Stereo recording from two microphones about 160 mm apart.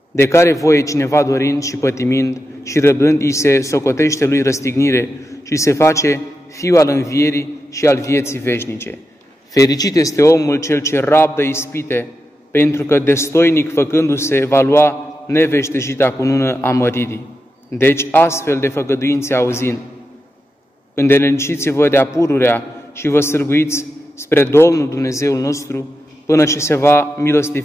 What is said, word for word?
de care voie cineva dorind și pătimind și răbdând îi se socotește lui răstignire și se face fiu al învierii și al vieții veșnice. Fericit este omul cel ce rabdă ispite, pentru că destoinic făcându-se va lua neveștejita cunună a măririi. Deci, astfel de făgăduințe auzind, îndeleniciți-vă de-a pururea și vă sârguiți spre Domnul Dumnezeul nostru, până ce se va milostivi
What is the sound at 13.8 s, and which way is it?
A man's voice, 15° left (ahead or behind).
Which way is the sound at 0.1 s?
15° left (ahead or behind).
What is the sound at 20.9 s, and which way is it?
A man's voice, 15° left (ahead or behind).